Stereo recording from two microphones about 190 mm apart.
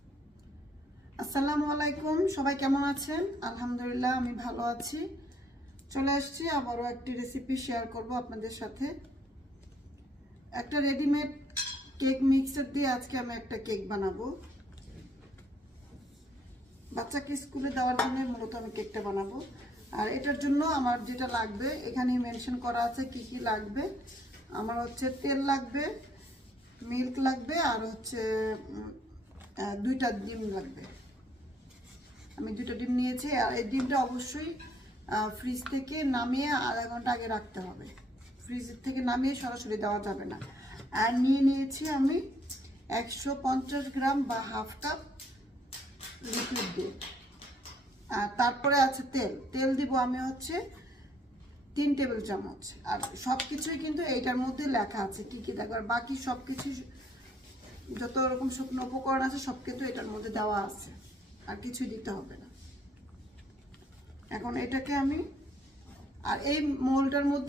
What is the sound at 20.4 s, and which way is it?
A woman's voice, 20° right (ahead or behind).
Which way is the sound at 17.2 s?
15° right (ahead or behind).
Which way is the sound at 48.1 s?
15° right (ahead or behind).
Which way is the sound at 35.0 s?
20° right (ahead or behind).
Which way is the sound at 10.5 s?
15° right (ahead or behind).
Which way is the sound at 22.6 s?
20° right (ahead or behind).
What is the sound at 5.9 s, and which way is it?
A woman's voice, 15° right (ahead or behind).